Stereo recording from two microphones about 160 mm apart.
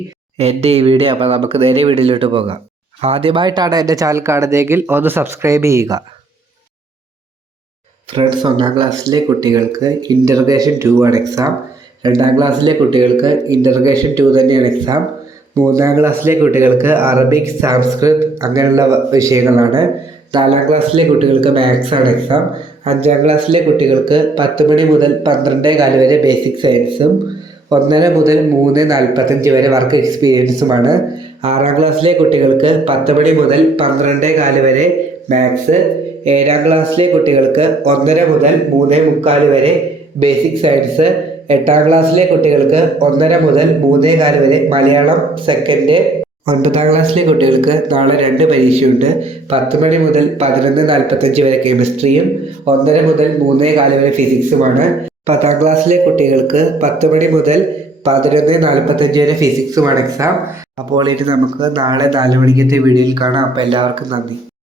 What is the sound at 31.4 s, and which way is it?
Speech, 40° right (ahead or behind).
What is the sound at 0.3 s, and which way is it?
Speech, 40° right (ahead or behind).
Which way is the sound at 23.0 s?
35° right (ahead or behind).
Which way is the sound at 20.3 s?
35° right (ahead or behind).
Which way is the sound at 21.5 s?
35° right (ahead or behind).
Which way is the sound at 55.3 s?
45° right (ahead or behind).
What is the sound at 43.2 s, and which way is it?
Speech, 35° right (ahead or behind).